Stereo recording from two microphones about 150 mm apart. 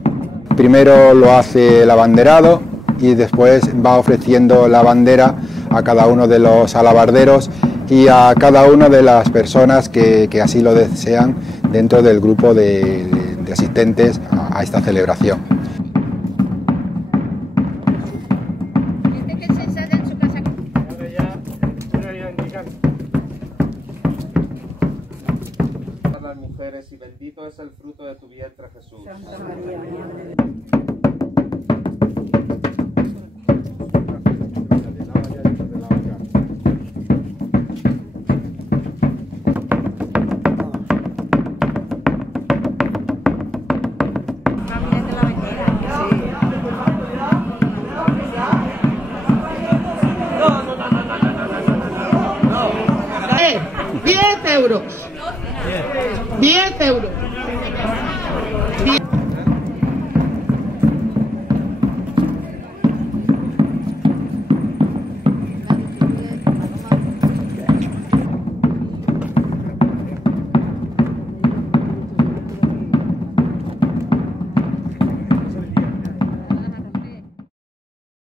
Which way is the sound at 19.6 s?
90° left.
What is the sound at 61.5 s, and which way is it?
Music, 25° right (ahead or behind).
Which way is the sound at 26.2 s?
35° right (ahead or behind).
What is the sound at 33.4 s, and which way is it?
Music, 55° left (ahead or behind).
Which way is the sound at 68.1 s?
30° right (ahead or behind).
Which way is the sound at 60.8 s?
15° right (ahead or behind).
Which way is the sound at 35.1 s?
70° left (ahead or behind).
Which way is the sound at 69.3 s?
40° left (ahead or behind).